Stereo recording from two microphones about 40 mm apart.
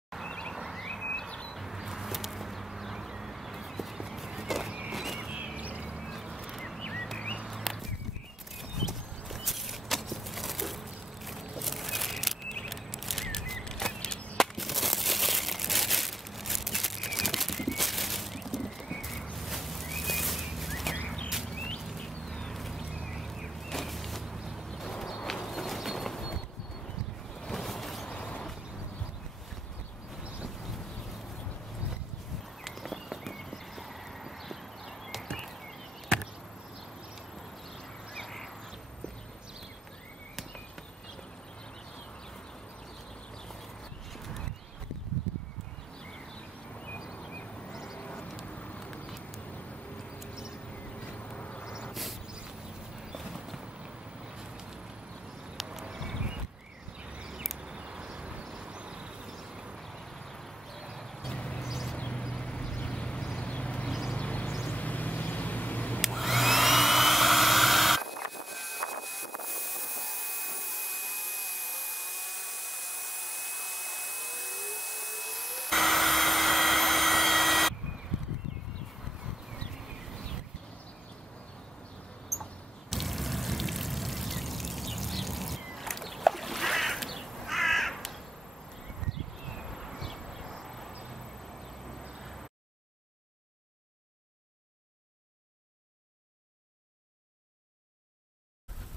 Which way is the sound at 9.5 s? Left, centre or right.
Centre.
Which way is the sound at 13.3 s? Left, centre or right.
Centre.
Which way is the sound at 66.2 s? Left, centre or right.
Centre.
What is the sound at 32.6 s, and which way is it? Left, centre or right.
Walk, centre.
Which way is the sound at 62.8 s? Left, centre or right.
Left.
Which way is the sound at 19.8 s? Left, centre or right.
Centre.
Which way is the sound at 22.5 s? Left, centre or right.
Centre.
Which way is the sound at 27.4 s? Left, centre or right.
Centre.